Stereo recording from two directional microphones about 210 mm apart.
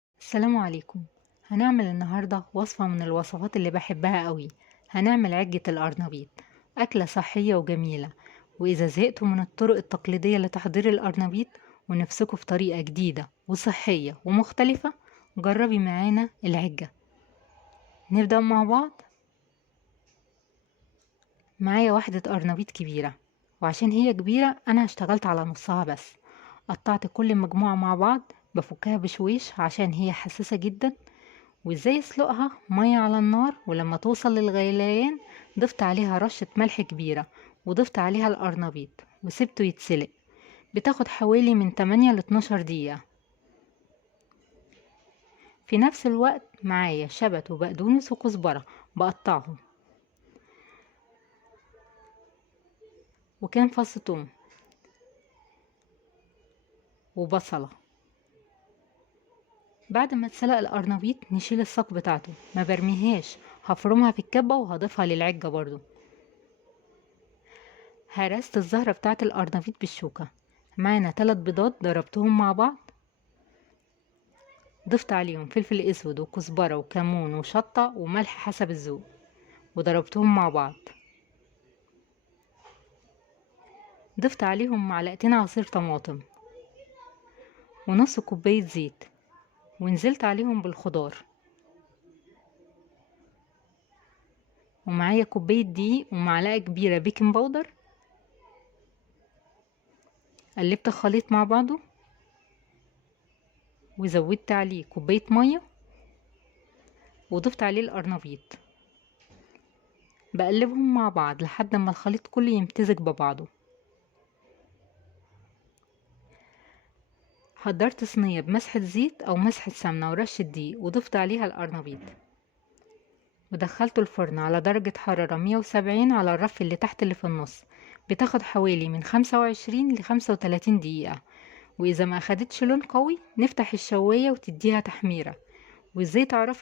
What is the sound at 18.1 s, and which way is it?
Speech, 55° left (ahead or behind).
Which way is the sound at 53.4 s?
55° left (ahead or behind).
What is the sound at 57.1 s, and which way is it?
Speech, 55° left (ahead or behind).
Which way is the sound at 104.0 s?
55° left (ahead or behind).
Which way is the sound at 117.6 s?
55° left (ahead or behind).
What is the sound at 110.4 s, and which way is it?
Speech, 55° left (ahead or behind).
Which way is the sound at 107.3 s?
55° left (ahead or behind).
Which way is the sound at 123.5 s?
55° left (ahead or behind).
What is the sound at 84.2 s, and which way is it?
Speech, 55° left (ahead or behind).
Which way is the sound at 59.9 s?
55° left (ahead or behind).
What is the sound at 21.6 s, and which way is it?
Speech, 55° left (ahead or behind).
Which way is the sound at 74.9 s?
55° left (ahead or behind).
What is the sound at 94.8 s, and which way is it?
Speech, 55° left (ahead or behind).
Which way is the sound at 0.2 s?
50° left (ahead or behind).